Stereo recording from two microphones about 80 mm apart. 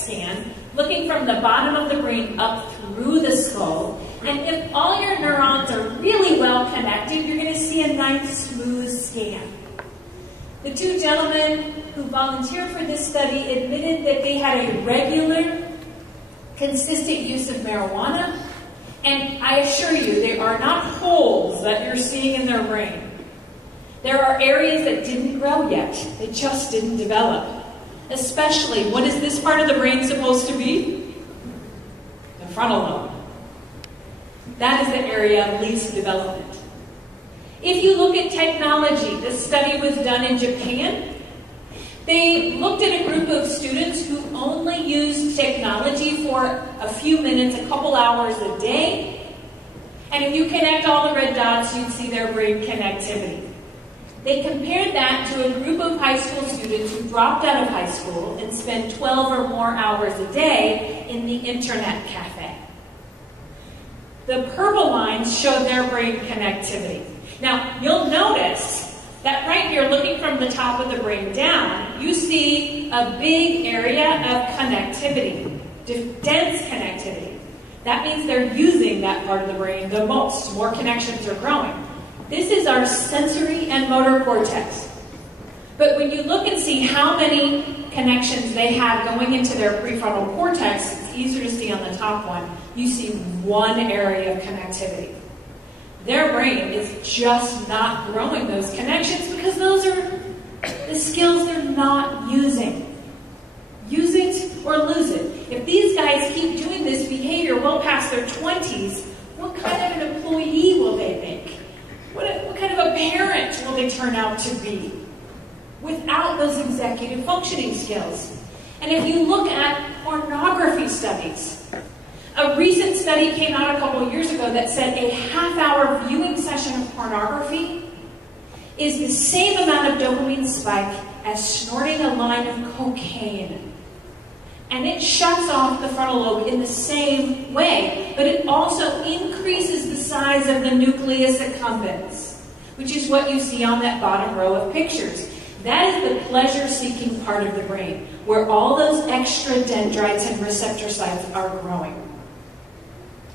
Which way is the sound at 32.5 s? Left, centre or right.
Centre.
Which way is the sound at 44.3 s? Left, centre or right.
Right.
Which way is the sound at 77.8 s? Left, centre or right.
Right.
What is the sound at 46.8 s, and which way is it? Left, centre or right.
A woman's voice, right.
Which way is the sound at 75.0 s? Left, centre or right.
Centre.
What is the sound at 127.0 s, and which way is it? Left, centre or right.
A woman's voice, right.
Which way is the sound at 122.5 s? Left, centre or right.
Right.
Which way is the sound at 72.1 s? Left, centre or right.
Right.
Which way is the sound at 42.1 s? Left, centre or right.
Right.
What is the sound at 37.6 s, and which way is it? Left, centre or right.
A woman's voice, right.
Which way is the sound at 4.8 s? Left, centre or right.
Left.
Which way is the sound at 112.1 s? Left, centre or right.
Right.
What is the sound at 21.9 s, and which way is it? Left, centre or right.
A woman's voice, left.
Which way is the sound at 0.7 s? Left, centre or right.
Left.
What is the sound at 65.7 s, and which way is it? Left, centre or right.
A woman's voice, right.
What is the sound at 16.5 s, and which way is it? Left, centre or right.
A woman's voice, left.